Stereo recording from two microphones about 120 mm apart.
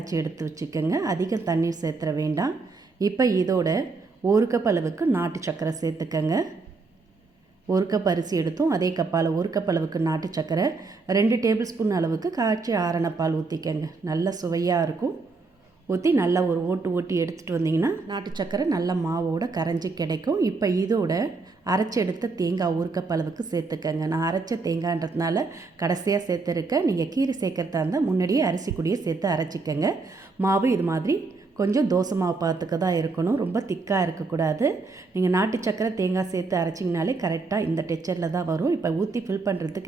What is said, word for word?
அரைச்சி எடுத்து வச்சுக்கோங்க. அதிக தண்ணீர் சேர்த்துற வேண்டாம். இப்போ இதோட ஒரு கப் அளவுக்கு நாட்டு சர்க்கரை சேர்த்துக்கங்க. ஒரு கப் அரிசி எடுத்தும் அதே கப்பால் ஒரு கப் அளவுக்கு நாட்டு சர்க்கரை, ரெண்டு டேபிள் ஸ்பூன் அளவுக்கு காய்ச்சி ஆறின பால் ஊற்றிக்கங்க. நல்ல சுவையாக இருக்கும். ஊற்றி நல்லா ஒரு ஓட்டு ஓட்டி எடுத்துகிட்டு வந்தீங்கன்னா நாட்டு சர்க்கரை நல்ல மாவோட கரைஞ்சி கிடைக்கும். இப்போ இதோட அரைச்சி எடுத்த தேங்காய் ஒரு கப் அளவுக்கு சேர்த்துக்கங்க. நான் அரைச்ச தேங்காய்ன்றதுனால கடைசியாக சேர்த்துருக்கேன். நீங்கள் கீரை சேர்க்கறதா இருந்தால் முன்னாடியே அரிசி கூடியே சேர்த்து அரைச்சிக்கங்க. மாவு இது மாதிரி கொஞ்சம் தோசை மாவு பார்த்துக்க தான் இருக்கணும், ரொம்ப திக்காக இருக்கக்கூடாது. நீங்கள் நாட்டு சர்க்கரை தேங்காய் சேர்த்து அரைச்சிங்கனாலே கரெக்டாக இந்த டெக்ஸ்சரில் தான் வரும். இப்போ ஊற்றி ஃபில் பண்ணுறதுக்கு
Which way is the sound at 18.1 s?
35° right (ahead or behind).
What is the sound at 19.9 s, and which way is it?
A woman's voice, 35° right (ahead or behind).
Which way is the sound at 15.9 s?
25° right (ahead or behind).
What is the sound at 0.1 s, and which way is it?
A woman's voice, 25° right (ahead or behind).